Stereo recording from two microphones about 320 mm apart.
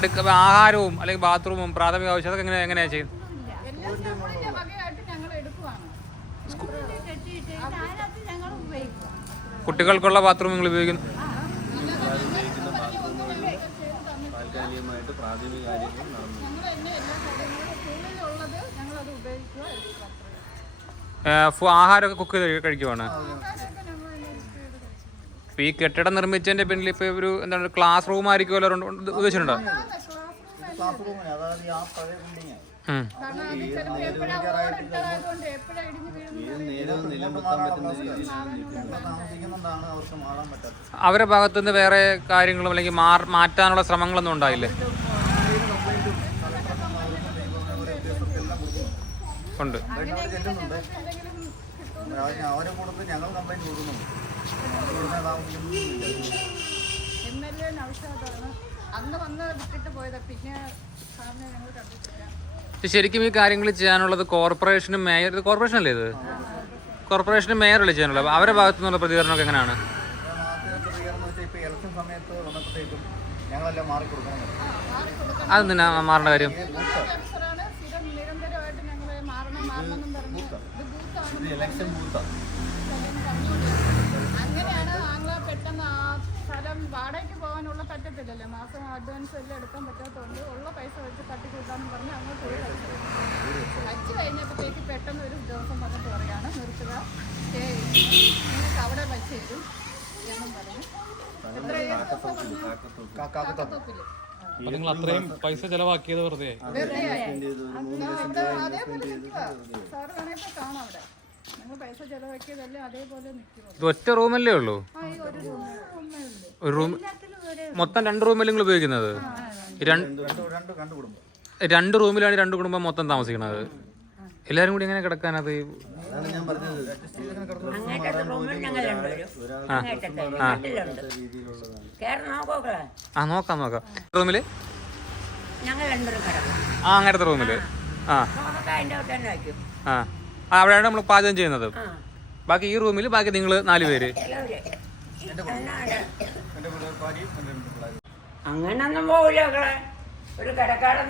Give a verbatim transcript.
ആഹാരവും അല്ലെങ്കിൽ ബാത്റൂമും പ്രാഥമിക ആവശ്യമൊക്കെ എങ്ങനെ എങ്ങനെയാണ് ചെയ്യുന്നത്? കുട്ടികൾക്കുള്ള ബാത്റൂം നിങ്ങൾ ഉപയോഗിക്കുന്നു? ആഹാരമൊക്കെ കുക്ക് ചെയ്ത് കഴിക്കുവാണ്. ഈ കെട്ടിടം നിർമ്മിച്ചതിന്റെ പിന്നിൽ ഇപ്പൊ ഒരു എന്താണ് ക്ലാസ് റൂം ആയിരിക്കുമല്ലോ ഉദ്ദേശിച്ചിട്ടുണ്ടോ? അവരുടെ ഭാഗത്തുനിന്ന് വേറെ കാര്യങ്ങളും അല്ലെങ്കിൽ മാറ്റാനുള്ള ശ്രമങ്ങളൊന്നും ഉണ്ടായില്ലേ? ഉണ്ട്. ശരിക്കും ഈ കാര്യങ്ങൾ ചെയ്യാനുള്ളത് കോർപ്പറേഷനും മേയർ കോർപ്പറേഷൻ അല്ലേ ഇത്? കോർപ്പറേഷനും മേയറല്ലേ ചെയ്യാനുള്ളത്? അവരുടെ ഭാഗത്തു നിന്നുള്ള പ്രതികരണമൊക്കെ എങ്ങനെയാണ്? അതെന്തിനാ മാറേണ്ട കാര്യം? അങ്ങനെയാണ് ആംഗ്ല പെട്ടെന്ന് ആ സ്ഥലം വാടകയ്ക്ക് പോകാനുള്ള പറ്റത്തില്ലല്ലോ, മാസം അഡ്വാൻസ് എല്ലാം എടുക്കാൻ പറ്റാത്തതുകൊണ്ട് ഉള്ള പൈസ വെച്ച് തട്ടിക്കൂട്ടാന്ന് പറഞ്ഞ് അങ്ങോട്ട് പോയി വച്ച് കഴിഞ്ഞപ്പോഴത്തേക്ക് പെട്ടെന്ന് ഒരു ദിവസം വന്നിട്ട് പറയാണ് നിർത്തുക, സ്റ്റേ നിങ്ങൾക്ക് അവിടെ വച്ച് തരും എന്നും പറഞ്ഞു. നിങ്ങൾ അത്രയും പൈസ ചെലവാക്കിയത് വെറുതെ. ഒറ്റ റൂമല്ലേ ഉള്ളൂ? ഒരു റൂം മൊത്തം രണ്ട് റൂമല്ലേ നിങ്ങൾ ഉപയോഗിക്കുന്നത്? രണ്ട് റൂമിലാണ് രണ്ട് കുടുംബം മൊത്തം താമസിക്കുന്നത്. എല്ലാരും കൂടി എങ്ങനെ കിടക്കാനത്? ആ നോക്കാം നോക്കാം. റൂമില് ആ അങ്ങനത്തെ റൂമില് ആ ആ അവിടെയാണ് നമ്മൾ പാചകം ചെയ്യുന്നത്. ബാക്കി ഈ റൂമിൽ ബാക്കി നിങ്ങൾ നാല് പേര്. അങ്ങനൊന്നും പോകില്ല. ഒരു കിടക്കാടം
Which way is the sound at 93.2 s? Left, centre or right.
Left.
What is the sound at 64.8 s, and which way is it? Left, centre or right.
Speech, centre.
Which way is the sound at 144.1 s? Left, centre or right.
Left.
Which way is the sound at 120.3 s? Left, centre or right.
Centre.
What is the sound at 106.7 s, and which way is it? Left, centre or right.
Speech, centre.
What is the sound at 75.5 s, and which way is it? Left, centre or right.
Speech, centre.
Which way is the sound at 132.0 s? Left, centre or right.
Centre.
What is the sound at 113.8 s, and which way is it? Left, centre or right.
A man's voice, centre.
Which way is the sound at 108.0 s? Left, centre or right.
Centre.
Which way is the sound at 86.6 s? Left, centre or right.
Centre.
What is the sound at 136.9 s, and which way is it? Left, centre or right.
Speech, centre.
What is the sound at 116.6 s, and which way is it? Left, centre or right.
A man's voice, centre.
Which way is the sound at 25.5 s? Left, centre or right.
Centre.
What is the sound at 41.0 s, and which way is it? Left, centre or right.
A man's voice, centre.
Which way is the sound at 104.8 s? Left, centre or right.
Right.